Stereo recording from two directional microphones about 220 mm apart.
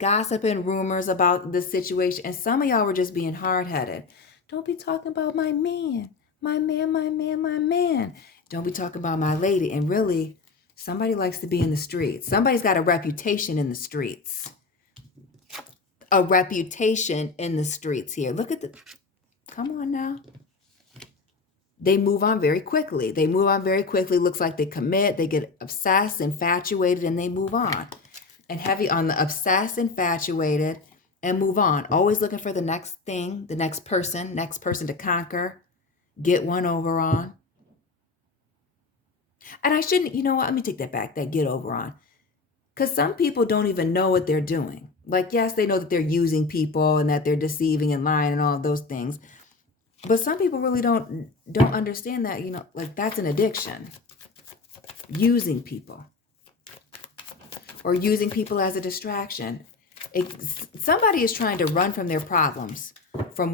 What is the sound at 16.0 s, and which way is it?
Speech, 40° left (ahead or behind).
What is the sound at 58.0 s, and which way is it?
Speech, 40° left (ahead or behind).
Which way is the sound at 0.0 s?
30° left (ahead or behind).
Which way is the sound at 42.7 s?
45° left (ahead or behind).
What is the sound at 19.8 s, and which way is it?
Speech, 35° left (ahead or behind).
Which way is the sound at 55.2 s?
40° left (ahead or behind).